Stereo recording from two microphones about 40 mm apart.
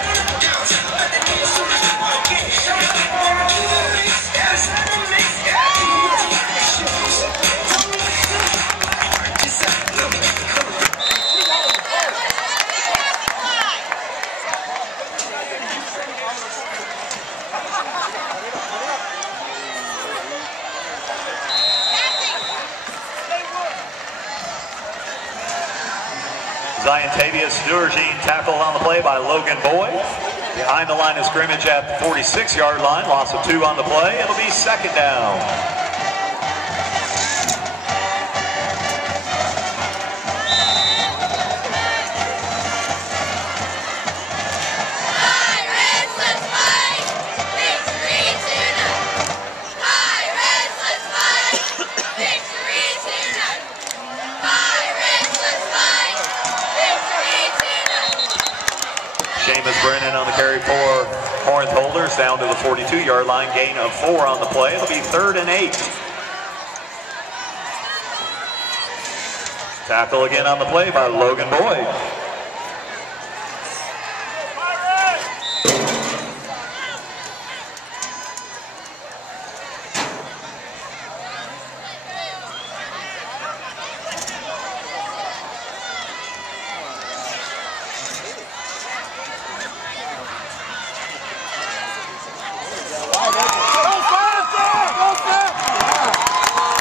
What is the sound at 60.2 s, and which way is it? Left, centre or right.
Speech, right.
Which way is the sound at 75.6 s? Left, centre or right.
Right.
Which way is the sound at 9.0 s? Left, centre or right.
Right.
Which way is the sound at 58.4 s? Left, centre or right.
Centre.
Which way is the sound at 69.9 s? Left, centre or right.
Right.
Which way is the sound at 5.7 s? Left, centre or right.
Right.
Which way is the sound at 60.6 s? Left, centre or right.
Centre.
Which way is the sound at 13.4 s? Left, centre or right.
Centre.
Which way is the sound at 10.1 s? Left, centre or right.
Right.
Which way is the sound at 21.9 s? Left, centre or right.
Centre.